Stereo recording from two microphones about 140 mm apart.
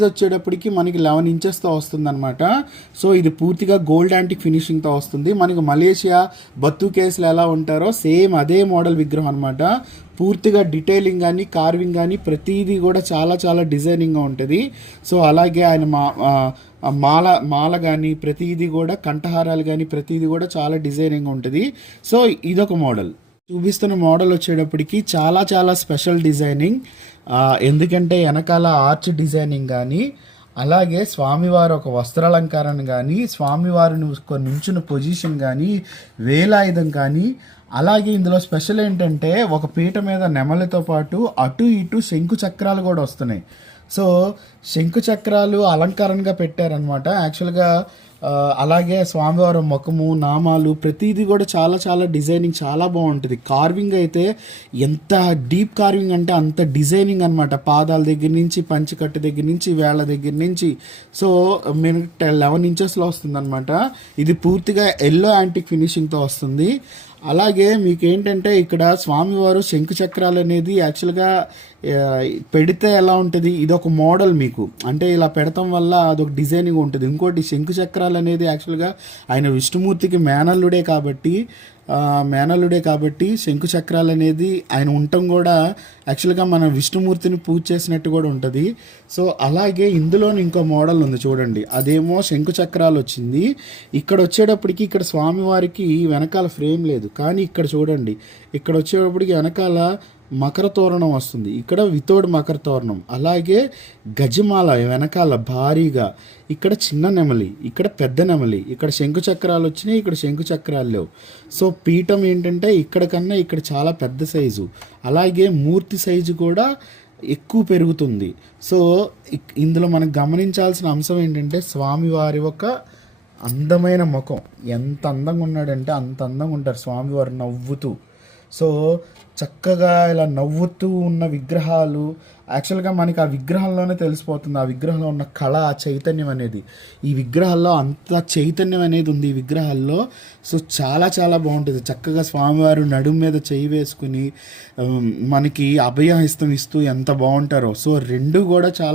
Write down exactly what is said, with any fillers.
వచ్చేటప్పటికి మనకి లెవెన్ ఇంచెస్తో వస్తుంది అనమాట. సో ఇది పూర్తిగా గోల్డ్ యాంటిక్ ఫినిషింగ్తో వస్తుంది. మనకి మలేషియా బత్తు కేసులు ఎలా ఉంటారో సేమ్ అదే మోడల్ విగ్రహం అనమాట. పూర్తిగా డీటెయిలింగ్ కానీ కార్వింగ్ కానీ ప్రతిదీ కూడా చాలా చాలా డిజైనింగ్గా ఉంటుంది. సో అలాగే ఆయన మా మాల మాల కానీ ప్రతిదీ కూడా కంఠహారాలు కానీ ప్రతిదీ కూడా చాలా డిజైనింగ్గా ఉంటుంది. సో ఇదొక మోడల్. చూపిస్తున్న మోడల్ వచ్చేటప్పటికి చాలా చాలా స్పెషల్ డిజైనింగ్. ఎందుకంటే వెనకాల ఆర్చ్ డిజైనింగ్ కానీ అలాగే స్వామివారు ఒక వస్త్రాలంకారం కానీ స్వామివారిని నుంచిన పొజిషన్ కానీ వేలాయుధం కానీ అలాగే ఇందులో స్పెషల్ ఏంటంటే ఒక పీట మీద నెమలితో పాటు అటు ఇటు శంకు చక్రాలు కూడా వస్తున్నాయి. సో శంకు చక్రాలు అలంకరణగా పెట్టారనమాట యాక్చువల్గా. అలాగే స్వామివారి ముఖము నామాలు ప్రతిదీ కూడా చాలా చాలా డిజైనింగ్ చాలా బాగుంటుంది. కార్వింగ్ అయితే ఎంత డీప్ కార్వింగ్ అంటే అంత డిజైనింగ్ అనమాట. పాదాల దగ్గర నుంచి పంచికట్టు దగ్గర నుంచి వేళ్ళ దగ్గర నుంచి. సో మినిట్ లెవెన్ ఇంచెస్లో వస్తుంది అనమాట. ఇది పూర్తిగా ఎల్లో యాంటిక్ ఫినిషింగ్తో వస్తుంది. అలాగే మీకు ఏంటంటే ఇక్కడ స్వామివారు శంకు చక్రాలు అనేది యాక్చువల్గా పెడితే ఎలా ఉంటుంది, ఇది ఒక మోడల్ మీకు అంటే ఇలా పెడతాం వల్ల అదొక డిజైనింగ్ ఉంటుంది. ఇంకోటి శంకు చక్రాలు అనేది యాక్చువల్గా ఆయన విష్ణుమూర్తికి మేనల్లుడే కాబట్టి మేనల్లుడే కాబట్టి శంకు చక్రాలు అనేది ఆయన ఉండటం కూడా యాక్చువల్గా మన విష్ణుమూర్తిని పూజ చేసినట్టు కూడా ఉంటుంది. సో అలాగే ఇందులో ఇంకో మోడల్ ఉంది చూడండి, అదేమో శంకు చక్రాలు వచ్చింది. ఇక్కడ వచ్చేటప్పటికి ఇక్కడ స్వామివారికి వెనకాల ఫ్రేమ్ లేదు, కానీ ఇక్కడ చూడండి ఇక్కడ వచ్చేటప్పటికి వెనకాల మకర తోరణం వస్తుంది. ఇక్కడ వితౌట్ మకర తోరణం. అలాగే గజమాల వెనకాల భారీగా, ఇక్కడ చిన్న నెమలి, ఇక్కడ పెద్ద నెమలి, ఇక్కడ శంకు చక్రాలు వచ్చినాయి, ఇక్కడ శంకు చక్రాలు లేవు. సో పీఠం ఏంటంటే ఇక్కడ కన్నా ఇక్కడ చాలా పెద్ద సైజు, అలాగే మూర్తి సైజు కూడా ఎక్కువ పెరుగుతుంది. సో ఇందులో మనం గమనించాల్సిన అంశం ఏంటంటే స్వామివారి ఒక అందమైన ముఖం. ఎంత అందంగా ఉన్నాడంటే అంత అందంగా ఉంటారు స్వామివారు నవ్వుతూ. సో చక్కగా ఇలా నవ్వుతూ ఉన్న విగ్రహాలు యాక్చువల్గా మనకి ఆ విగ్రహంలోనే తెలిసిపోతుంది, ఆ విగ్రహంలో ఉన్న కళ చైతన్యం అనేది. ఈ విగ్రహాల్లో అంత చైతన్యం అనేది ఉంది ఈ విగ్రహాల్లో. సో చాలా చాలా బాగుంటుంది. చక్కగా స్వామివారు నడుము మీద చేయి వేసుకుని మనకి అభయహస్తం ఇస్తూ ఎంత బాగుంటారో. సో రెండు కూడా చాలా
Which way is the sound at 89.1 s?
70° right (ahead or behind).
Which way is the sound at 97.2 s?
50° right (ahead or behind).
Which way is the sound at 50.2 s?
55° right (ahead or behind).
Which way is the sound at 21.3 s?
55° right (ahead or behind).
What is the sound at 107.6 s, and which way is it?
A man's voice, 55° right (ahead or behind).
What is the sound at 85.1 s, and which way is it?
Speech, 70° right (ahead or behind).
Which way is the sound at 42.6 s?
25° right (ahead or behind).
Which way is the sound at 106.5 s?
50° right (ahead or behind).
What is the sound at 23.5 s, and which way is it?
Speech, 60° right (ahead or behind).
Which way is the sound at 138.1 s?
65° right (ahead or behind).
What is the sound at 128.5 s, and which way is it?
Speech, 20° right (ahead or behind).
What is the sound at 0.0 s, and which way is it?
A man's voice, 35° right (ahead or behind).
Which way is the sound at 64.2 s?
50° right (ahead or behind).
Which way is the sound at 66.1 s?
55° right (ahead or behind).